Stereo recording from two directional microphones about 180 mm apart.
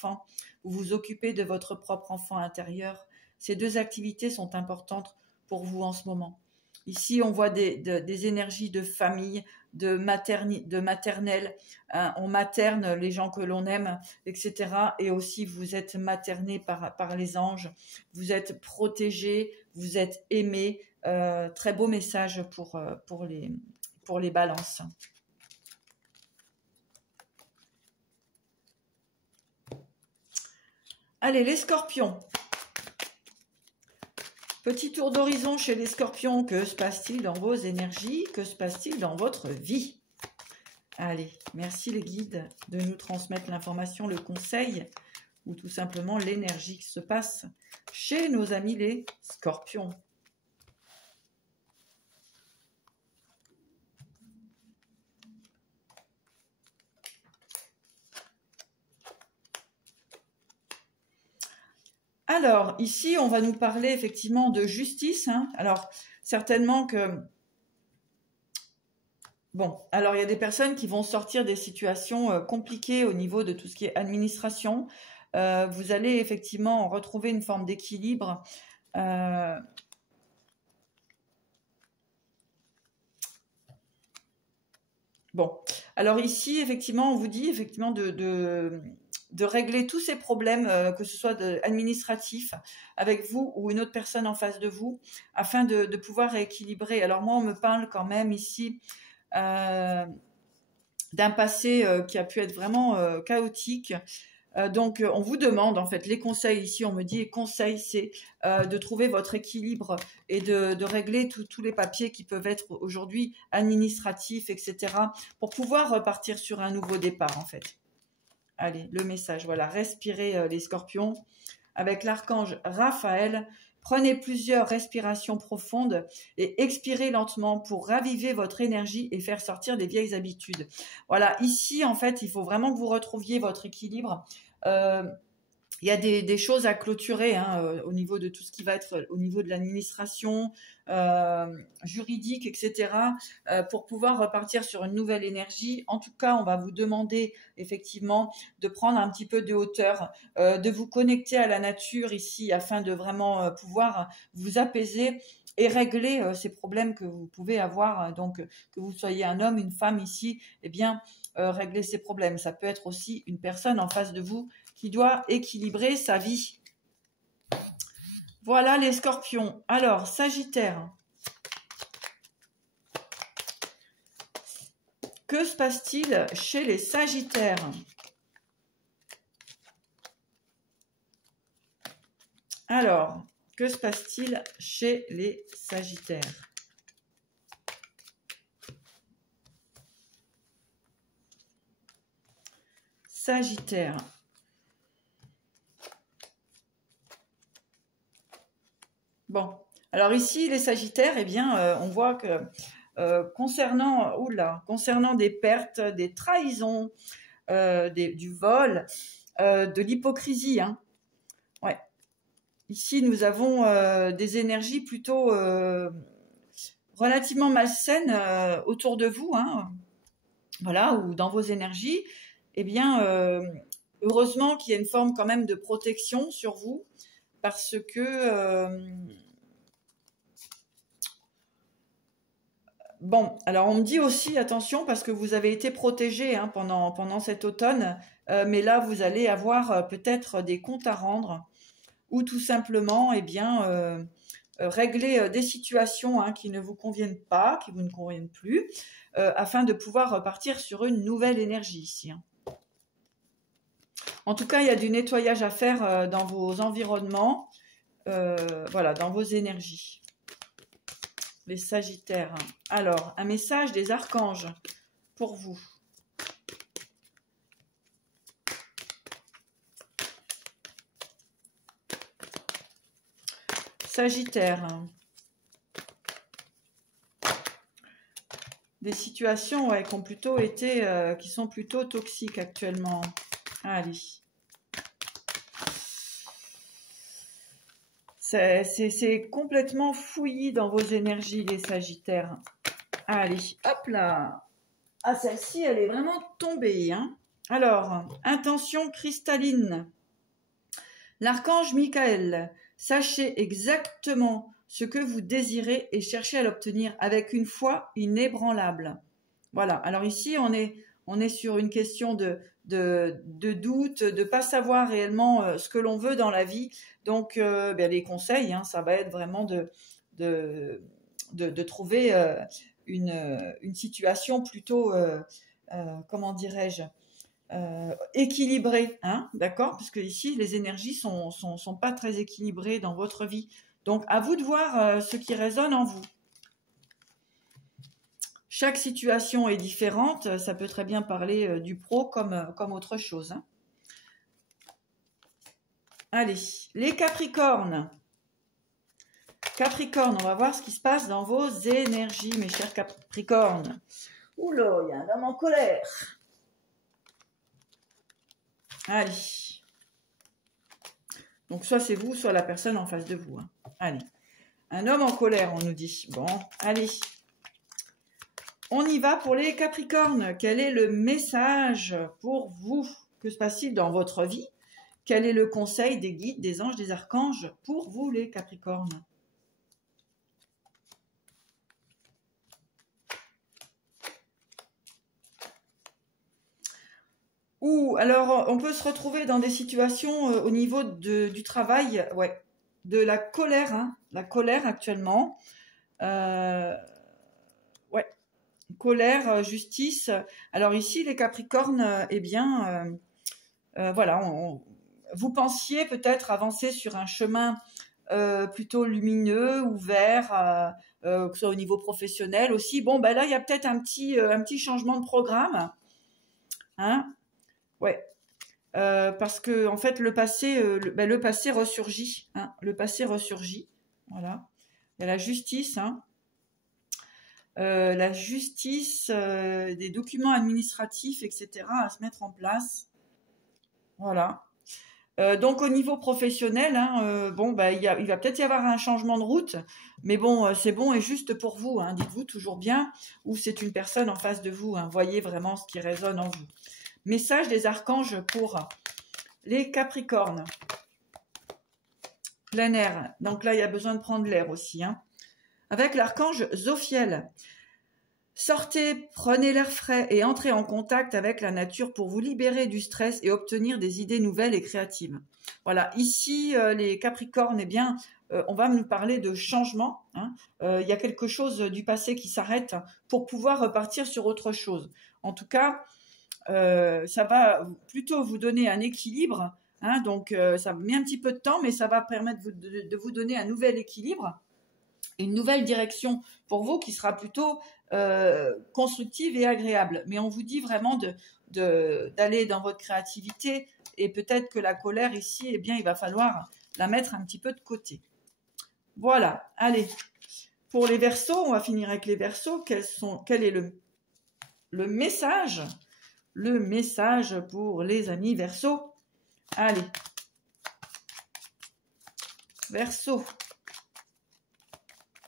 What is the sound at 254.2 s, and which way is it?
Speech, 40° right (ahead or behind).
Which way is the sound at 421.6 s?
45° right (ahead or behind).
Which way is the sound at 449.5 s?
45° right (ahead or behind).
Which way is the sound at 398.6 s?
45° right (ahead or behind).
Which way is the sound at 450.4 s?
5° right (ahead or behind).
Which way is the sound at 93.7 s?
40° right (ahead or behind).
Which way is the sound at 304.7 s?
45° right (ahead or behind).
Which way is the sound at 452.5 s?
50° right (ahead or behind).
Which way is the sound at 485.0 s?
30° right (ahead or behind).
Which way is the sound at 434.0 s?
40° right (ahead or behind).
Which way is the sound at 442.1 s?
45° right (ahead or behind).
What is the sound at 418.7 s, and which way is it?
Speech, 45° right (ahead or behind).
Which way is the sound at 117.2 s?
40° right (ahead or behind).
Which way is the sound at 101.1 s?
45° right (ahead or behind).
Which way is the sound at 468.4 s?
45° right (ahead or behind).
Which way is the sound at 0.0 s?
40° right (ahead or behind).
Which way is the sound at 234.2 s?
50° right (ahead or behind).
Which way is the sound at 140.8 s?
40° right (ahead or behind).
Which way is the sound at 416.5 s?
40° right (ahead or behind).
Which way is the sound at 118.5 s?
50° right (ahead or behind).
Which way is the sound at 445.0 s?
45° right (ahead or behind).